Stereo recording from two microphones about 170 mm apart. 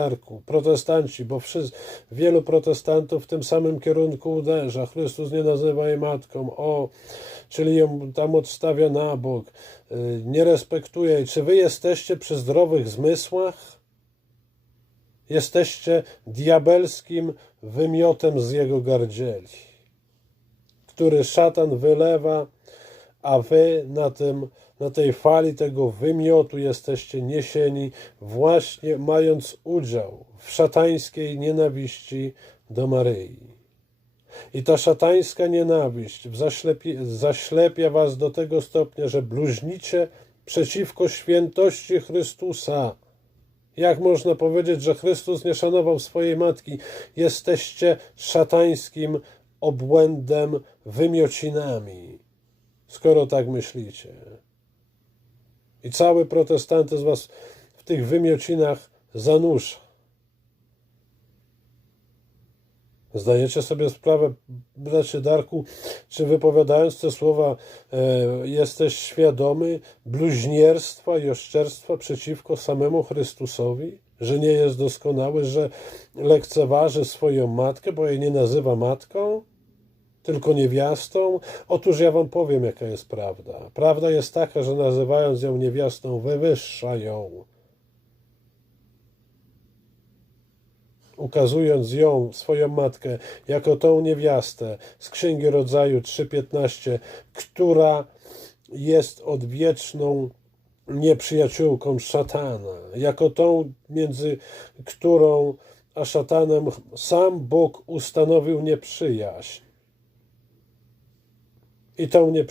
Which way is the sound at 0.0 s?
15° right (ahead or behind).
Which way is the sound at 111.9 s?
15° right (ahead or behind).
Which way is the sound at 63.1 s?
15° right (ahead or behind).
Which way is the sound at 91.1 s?
15° right (ahead or behind).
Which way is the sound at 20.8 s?
15° right (ahead or behind).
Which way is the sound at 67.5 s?
15° right (ahead or behind).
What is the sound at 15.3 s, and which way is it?
Speech, 15° right (ahead or behind).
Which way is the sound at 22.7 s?
15° right (ahead or behind).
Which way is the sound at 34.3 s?
15° right (ahead or behind).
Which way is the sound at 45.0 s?
15° right (ahead or behind).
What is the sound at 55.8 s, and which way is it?
Speech, 15° right (ahead or behind).